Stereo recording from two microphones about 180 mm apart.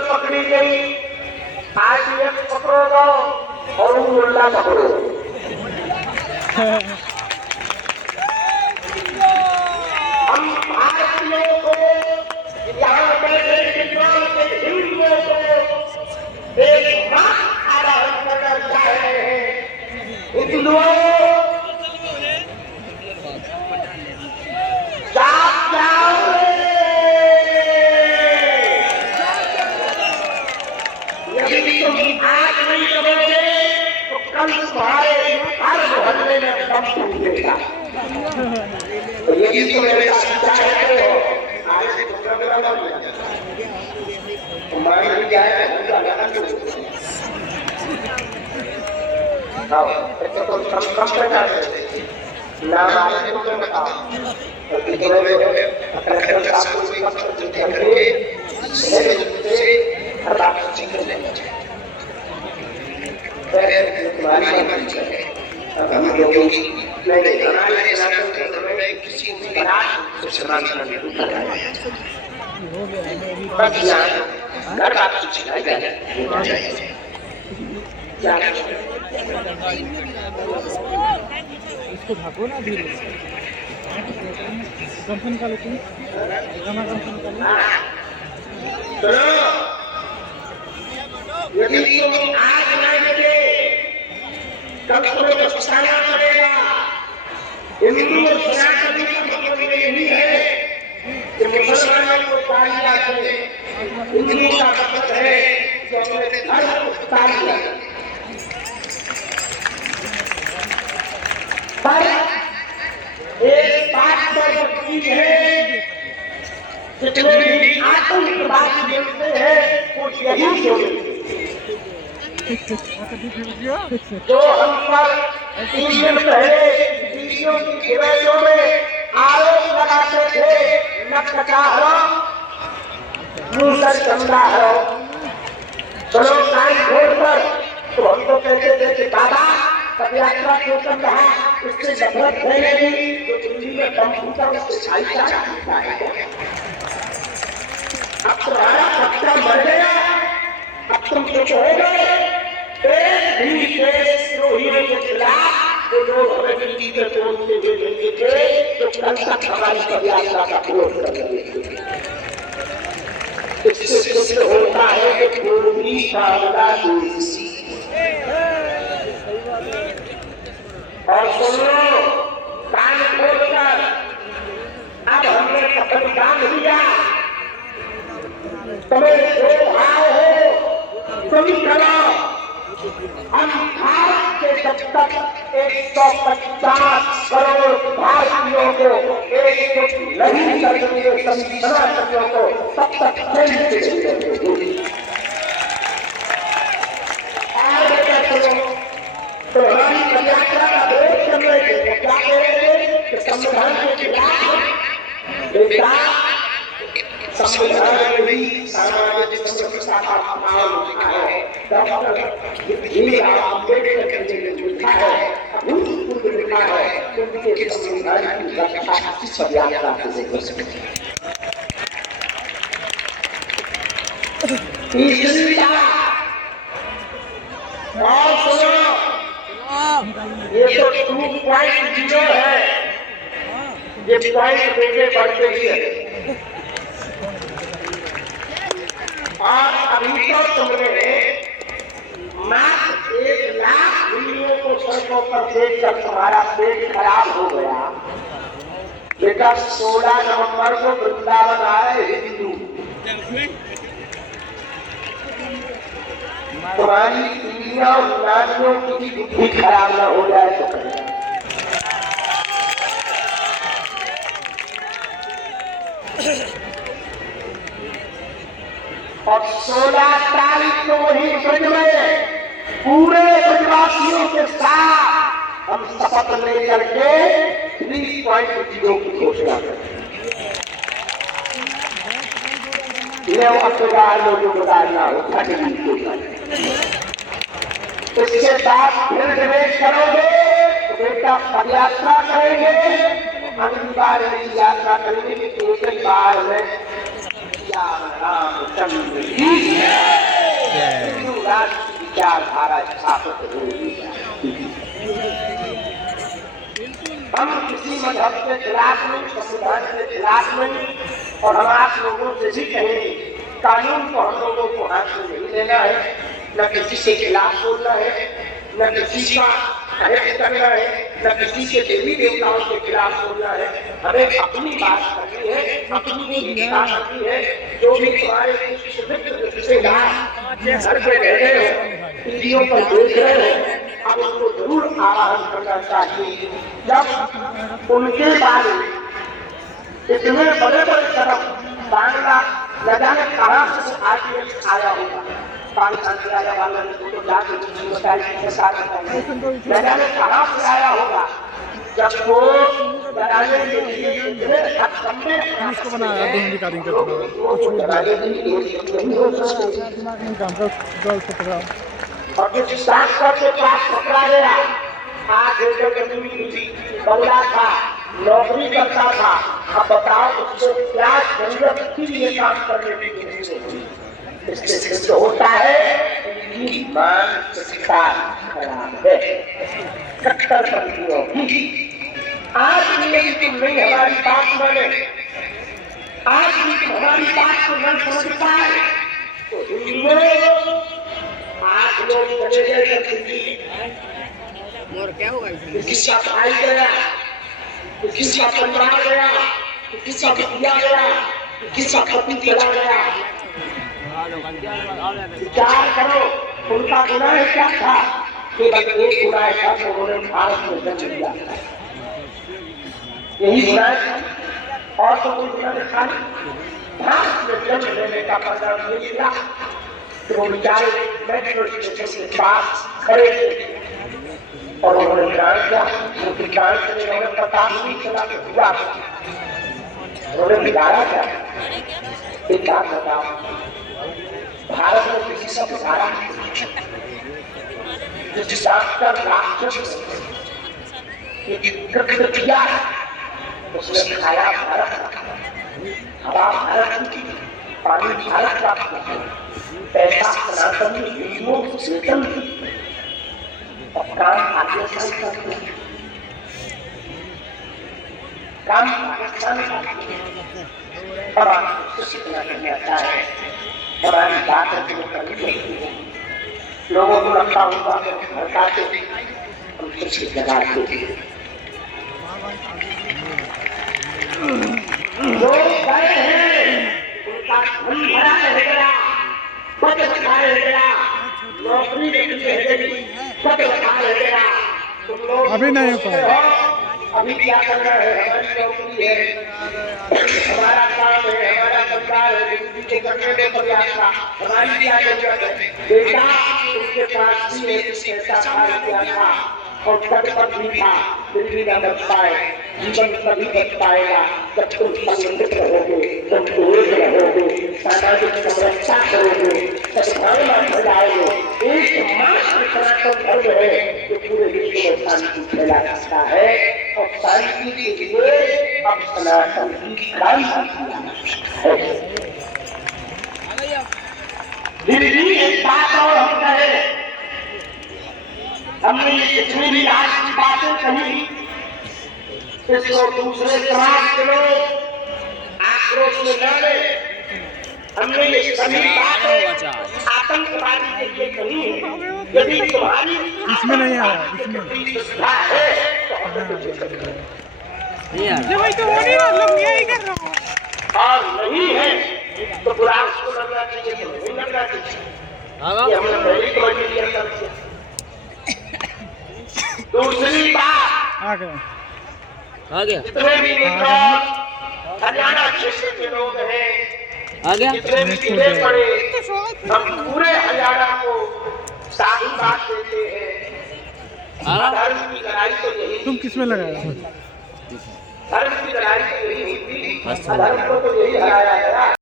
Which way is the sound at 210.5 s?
55° left (ahead or behind).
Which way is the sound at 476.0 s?
50° left (ahead or behind).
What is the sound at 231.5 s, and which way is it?
A man's voice, 40° left (ahead or behind).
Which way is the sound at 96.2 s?
50° left (ahead or behind).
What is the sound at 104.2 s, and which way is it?
Speech, 45° left (ahead or behind).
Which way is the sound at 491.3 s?
40° left (ahead or behind).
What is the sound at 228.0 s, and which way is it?
A man's voice, 40° left (ahead or behind).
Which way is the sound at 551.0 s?
10° right (ahead or behind).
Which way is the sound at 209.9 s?
50° left (ahead or behind).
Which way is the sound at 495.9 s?
35° left (ahead or behind).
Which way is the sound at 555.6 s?
25° right (ahead or behind).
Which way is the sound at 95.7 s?
50° left (ahead or behind).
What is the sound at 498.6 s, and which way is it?
Speech, 40° left (ahead or behind).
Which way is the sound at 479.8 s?
55° left (ahead or behind).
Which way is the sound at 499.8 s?
50° left (ahead or behind).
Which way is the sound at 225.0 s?
45° left (ahead or behind).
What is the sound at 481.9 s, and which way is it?
A man's voice, 40° left (ahead or behind).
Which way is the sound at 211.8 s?
35° left (ahead or behind).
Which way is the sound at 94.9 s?
55° left (ahead or behind).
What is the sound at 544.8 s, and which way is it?
Music, 15° right (ahead or behind).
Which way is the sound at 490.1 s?
40° left (ahead or behind).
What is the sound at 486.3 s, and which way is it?
A man's voice, 50° left (ahead or behind).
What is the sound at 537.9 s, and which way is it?
Speech, 50° right (ahead or behind).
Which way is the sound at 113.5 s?
55° left (ahead or behind).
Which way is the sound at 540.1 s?
40° right (ahead or behind).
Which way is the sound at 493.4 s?
35° left (ahead or behind).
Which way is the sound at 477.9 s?
40° left (ahead or behind).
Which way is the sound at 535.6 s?
70° right (ahead or behind).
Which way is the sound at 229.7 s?
25° right (ahead or behind).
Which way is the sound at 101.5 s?
45° left (ahead or behind).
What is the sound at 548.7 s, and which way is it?
Speech, centre (ahead or behind).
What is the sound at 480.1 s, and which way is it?
A man's voice, 40° left (ahead or behind).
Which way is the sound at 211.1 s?
30° left (ahead or behind).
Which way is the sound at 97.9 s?
40° left (ahead or behind).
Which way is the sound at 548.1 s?
20° right (ahead or behind).